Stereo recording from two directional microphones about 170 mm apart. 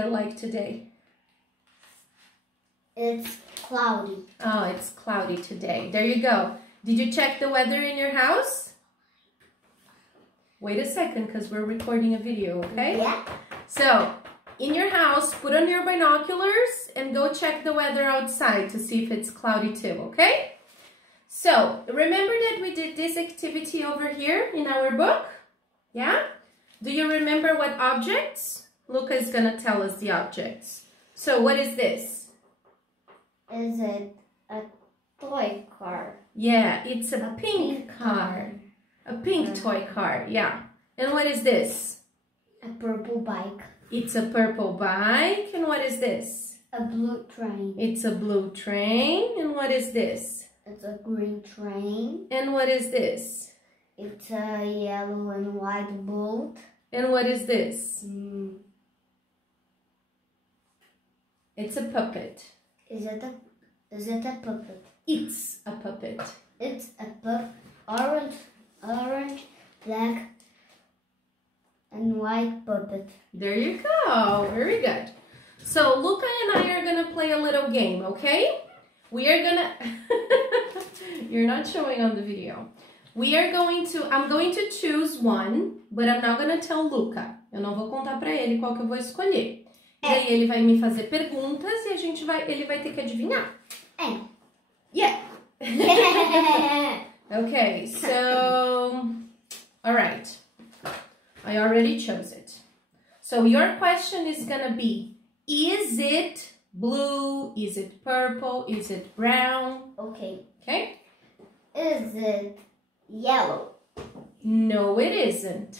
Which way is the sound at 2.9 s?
20° right (ahead or behind).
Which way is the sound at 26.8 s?
15° left (ahead or behind).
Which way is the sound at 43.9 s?
15° left (ahead or behind).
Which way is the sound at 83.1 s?
20° left (ahead or behind).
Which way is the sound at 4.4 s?
20° left (ahead or behind).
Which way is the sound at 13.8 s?
15° left (ahead or behind).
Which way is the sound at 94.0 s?
10° right (ahead or behind).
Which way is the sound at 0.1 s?
15° left (ahead or behind).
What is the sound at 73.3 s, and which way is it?
A woman's voice, 10° left (ahead or behind).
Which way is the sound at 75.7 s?
20° left (ahead or behind).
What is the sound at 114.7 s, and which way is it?
A woman's voice, 15° left (ahead or behind).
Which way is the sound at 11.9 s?
15° left (ahead or behind).